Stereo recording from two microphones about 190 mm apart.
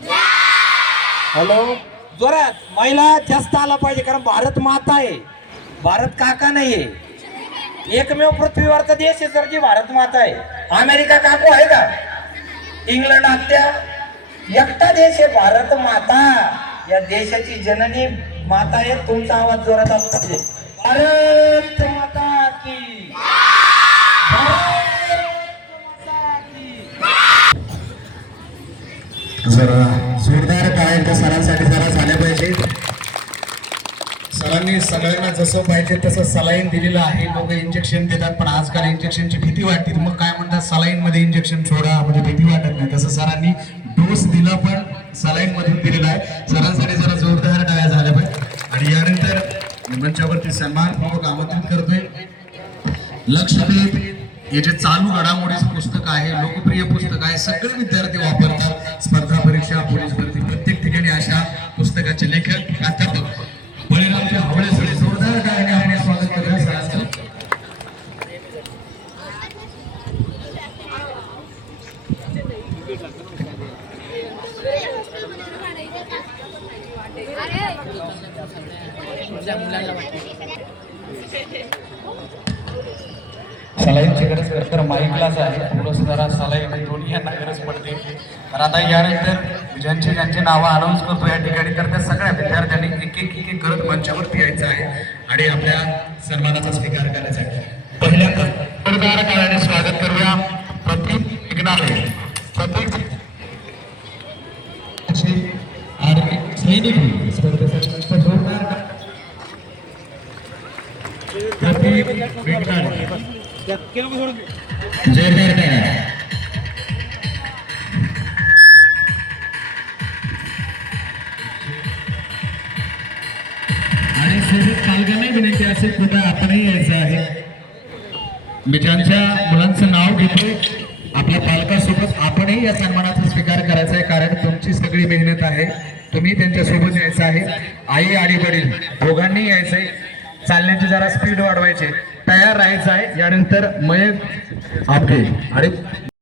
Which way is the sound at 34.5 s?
40° right (ahead or behind).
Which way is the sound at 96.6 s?
25° right (ahead or behind).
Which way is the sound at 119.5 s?
40° left (ahead or behind).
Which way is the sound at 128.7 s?
35° left (ahead or behind).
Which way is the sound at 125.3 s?
45° left (ahead or behind).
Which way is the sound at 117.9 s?
55° left (ahead or behind).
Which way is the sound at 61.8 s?
60° right (ahead or behind).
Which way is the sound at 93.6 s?
25° right (ahead or behind).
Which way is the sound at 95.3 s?
65° right (ahead or behind).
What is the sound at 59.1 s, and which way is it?
Music, 55° right (ahead or behind).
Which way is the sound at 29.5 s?
65° right (ahead or behind).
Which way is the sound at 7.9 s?
55° left (ahead or behind).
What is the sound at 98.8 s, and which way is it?
A man's voice, centre (ahead or behind).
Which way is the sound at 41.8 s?
55° right (ahead or behind).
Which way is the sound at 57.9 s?
35° right (ahead or behind).